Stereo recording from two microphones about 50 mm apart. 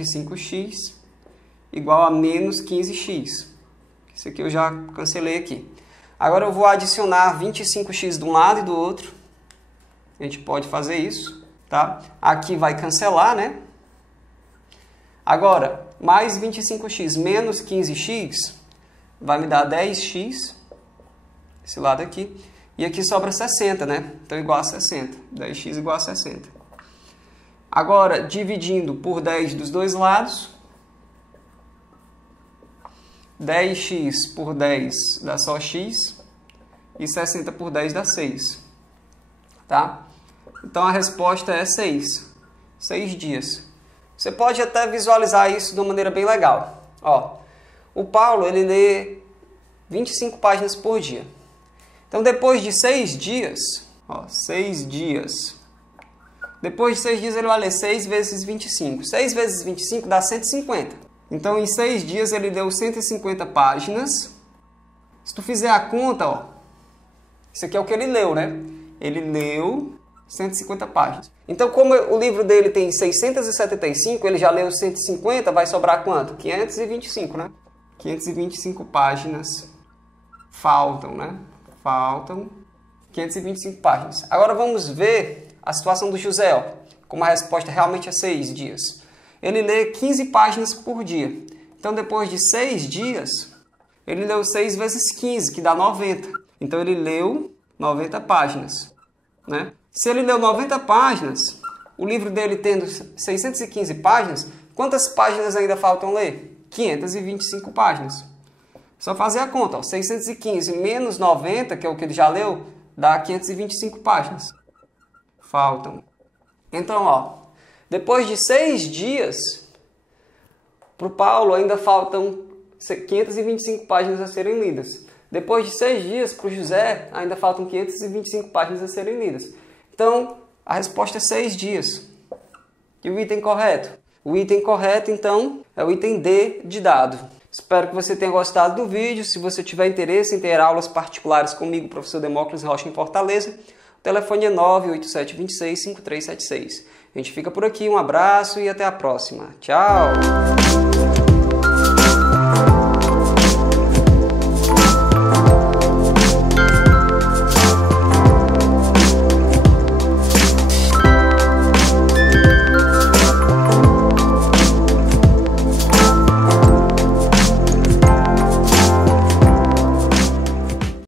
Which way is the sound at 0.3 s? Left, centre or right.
Centre.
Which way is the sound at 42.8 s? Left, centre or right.
Centre.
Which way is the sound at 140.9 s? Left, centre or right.
Centre.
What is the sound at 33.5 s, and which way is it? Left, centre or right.
Speech, centre.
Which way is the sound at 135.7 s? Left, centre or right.
Centre.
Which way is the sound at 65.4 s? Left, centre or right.
Centre.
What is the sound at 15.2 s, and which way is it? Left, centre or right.
A woman's voice, centre.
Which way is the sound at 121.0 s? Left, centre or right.
Centre.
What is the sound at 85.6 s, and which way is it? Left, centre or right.
A man's voice, centre.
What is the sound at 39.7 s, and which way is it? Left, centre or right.
Speech, centre.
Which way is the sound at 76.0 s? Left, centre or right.
Centre.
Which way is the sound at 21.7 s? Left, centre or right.
Centre.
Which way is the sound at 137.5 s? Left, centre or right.
Left.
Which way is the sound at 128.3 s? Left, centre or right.
Left.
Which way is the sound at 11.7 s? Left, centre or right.
Centre.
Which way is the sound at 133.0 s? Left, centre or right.
Right.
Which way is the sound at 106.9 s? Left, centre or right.
Centre.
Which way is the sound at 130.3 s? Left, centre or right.
Centre.